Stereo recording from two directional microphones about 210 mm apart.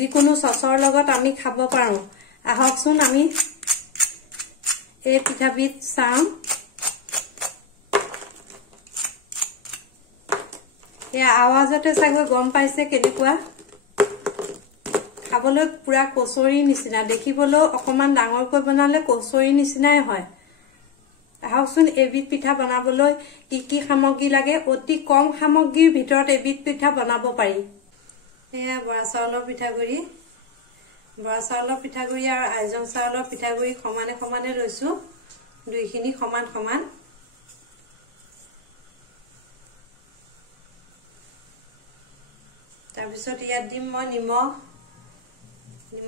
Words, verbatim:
যিকোনো সসৰ লগত আমি খাব পাৰো আহকচোন আমি এই পিঠাবিধ চাম এ আৱাজতে চাগৈ গম পাইছে কেনেকুৱা খাবলৈ পুৰা কচৰি নিচিনা দেখিবলৈ অকমান ডাঙৰকৈ বনালে কচৰি নিচিনাই হয় আহকচোন এবিধ পিঠা বনাবলৈ কি কি সামগ্ৰী লাগে অতি কম সামগ্ৰীৰ ভিতৰত এবিধ পিঠা বনাব পাৰি এয়া বৰা চাউলৰ পিঠাগুৰি বৰা চাউলৰ পিঠাগুৰি আৰু আইজং চাউলৰ পিঠাগুৰি সমানে সমানে লৈছো দুইখিনি সমান সমান তাৰ পিছত ইয়াত দিম মই নিমখ নিমখ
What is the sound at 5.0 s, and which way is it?
Speech, 50° left (ahead or behind).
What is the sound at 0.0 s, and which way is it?
Speech, 50° left (ahead or behind).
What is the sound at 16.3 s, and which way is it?
Speech, 50° left (ahead or behind).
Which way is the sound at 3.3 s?
Centre (ahead or behind).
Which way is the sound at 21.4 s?
50° left (ahead or behind).